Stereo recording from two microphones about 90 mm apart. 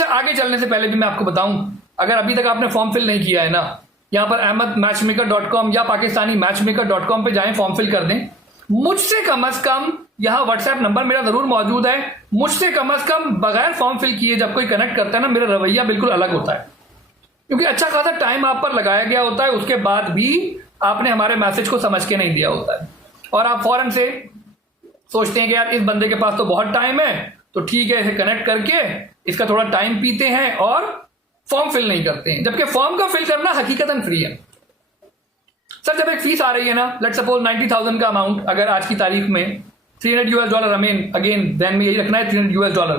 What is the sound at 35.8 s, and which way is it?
Speech, 35° right (ahead or behind).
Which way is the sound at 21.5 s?
40° right (ahead or behind).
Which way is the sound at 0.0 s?
35° right (ahead or behind).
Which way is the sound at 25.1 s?
35° right (ahead or behind).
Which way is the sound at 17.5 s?
35° right (ahead or behind).